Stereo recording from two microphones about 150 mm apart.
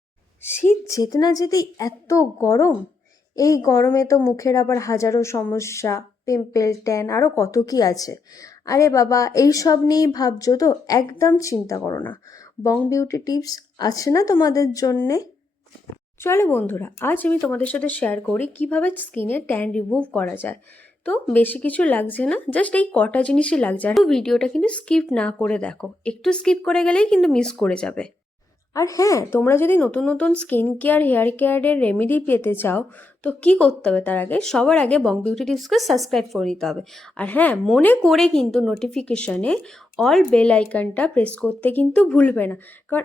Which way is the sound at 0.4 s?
15° left (ahead or behind).